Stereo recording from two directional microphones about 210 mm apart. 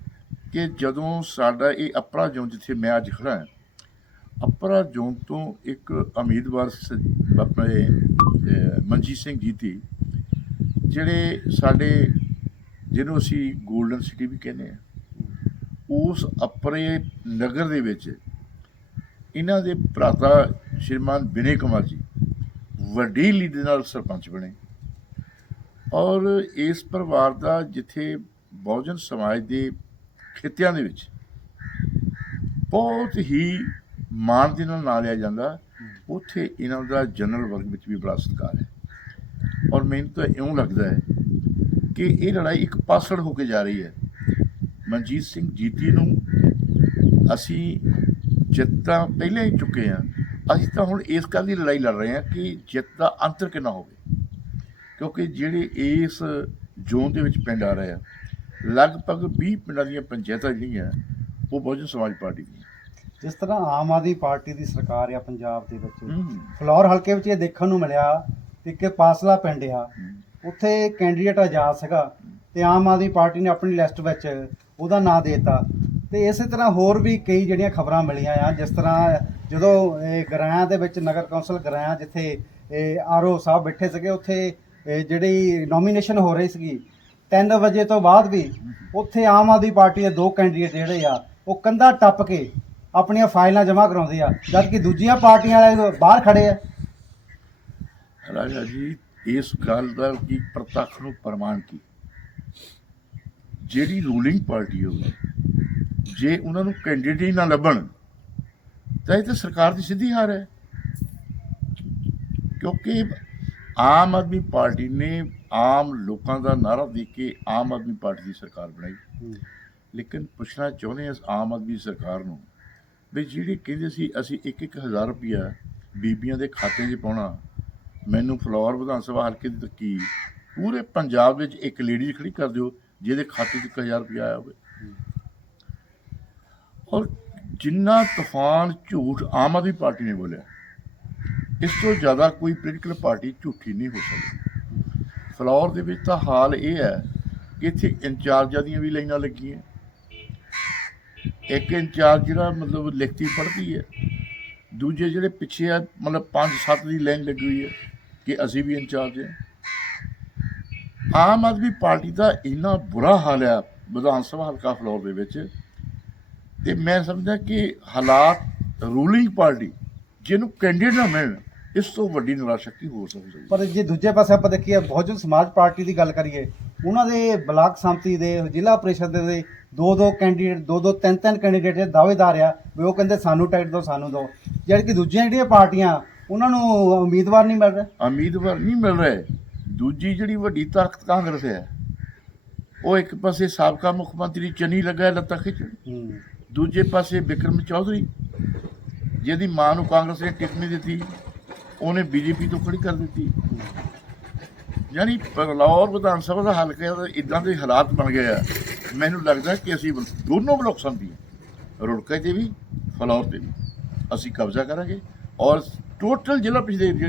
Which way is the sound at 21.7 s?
5° right (ahead or behind).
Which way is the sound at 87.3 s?
15° right (ahead or behind).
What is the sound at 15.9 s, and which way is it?
Speech, 5° right (ahead or behind).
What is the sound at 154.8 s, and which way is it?
A man's voice, 5° right (ahead or behind).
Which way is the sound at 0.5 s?
5° right (ahead or behind).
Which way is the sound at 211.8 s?
5° right (ahead or behind).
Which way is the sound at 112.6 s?
Centre (ahead or behind).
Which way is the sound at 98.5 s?
5° right (ahead or behind).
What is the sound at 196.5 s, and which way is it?
A man's voice, 5° right (ahead or behind).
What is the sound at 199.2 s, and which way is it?
A man's voice, 5° right (ahead or behind).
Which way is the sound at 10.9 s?
5° right (ahead or behind).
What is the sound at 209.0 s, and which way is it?
A man's voice, centre (ahead or behind).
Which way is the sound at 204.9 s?
Centre (ahead or behind).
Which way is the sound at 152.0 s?
5° right (ahead or behind).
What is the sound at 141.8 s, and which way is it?
A man's voice, 5° right (ahead or behind).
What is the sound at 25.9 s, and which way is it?
Speech, 5° right (ahead or behind).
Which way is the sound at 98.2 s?
5° right (ahead or behind).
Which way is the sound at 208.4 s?
60° right (ahead or behind).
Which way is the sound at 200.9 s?
40° right (ahead or behind).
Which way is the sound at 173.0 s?
15° right (ahead or behind).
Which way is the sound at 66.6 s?
15° right (ahead or behind).